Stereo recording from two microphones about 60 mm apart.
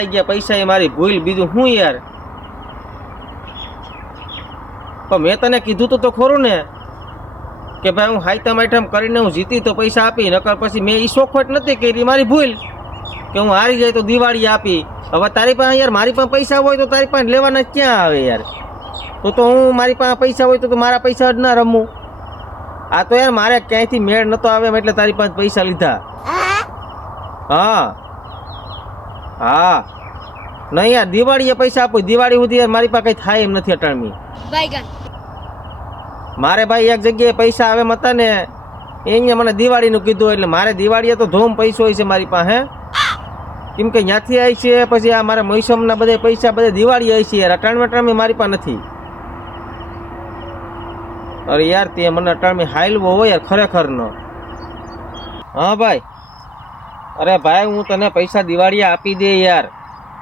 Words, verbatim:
ગયા પૈસા એ મારી ભૂલ, બીજું હું યાર. પણ મેં તને કીધું તો તો ખરું ને કે ભાઈ હું હાઈતમ આઈટમ કરીને હું જીતી તો પૈસા આપી, નકર પછી મેં એ શોખવટ નથી કરી, મારી ભૂલ કે હું હારી જાય તો દિવાળી આપી. હવે તારી પાસે યાર મારી પાસે પૈસા હોય તો તારી પાસે લેવાના ક્યાં આવે યાર? તો તો હું મારી પાસે પૈસા હોય તો મારા પૈસા જ ના રમવું. આ તો યાર મારે ક્યાંયથી મેળ નતો આવે એટલે તારી પાસે પૈસા લીધા. હા હા નહીં યાર, દિવાળીએ પૈસા આપું, દિવાળી સુધી યાર મારી પાસે કઈ થાય એમ નથી અટાણમી. મારે ભાઈ એક જગ્યાએ પૈસા આવે મતા ને અહીંયા મને દિવાળીનું કીધું એટલે મારે દિવાળીએ તો ધોમ પૈસો હોય છે મારી પાસે, કેમ કે ત્યાંથી આવી છે. પછી આ મારા મોસમના બધા પૈસા બધા દિવાળી આવી છે યાર, અટાણમાં અટાણમી મારી પાસે નથી. અરે યાર તે મને અટાણમી હાલવો હોય યાર ખરેખર નો. હા ભાઈ, અરે ભાઈ હું તને પૈસા દિવાળીએ આપી દે યાર.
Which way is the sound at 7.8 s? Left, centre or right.
Left.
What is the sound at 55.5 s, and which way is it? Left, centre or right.
Speech, left.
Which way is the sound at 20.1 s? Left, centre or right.
Left.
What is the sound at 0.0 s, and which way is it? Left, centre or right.
Speech, left.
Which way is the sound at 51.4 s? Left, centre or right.
Left.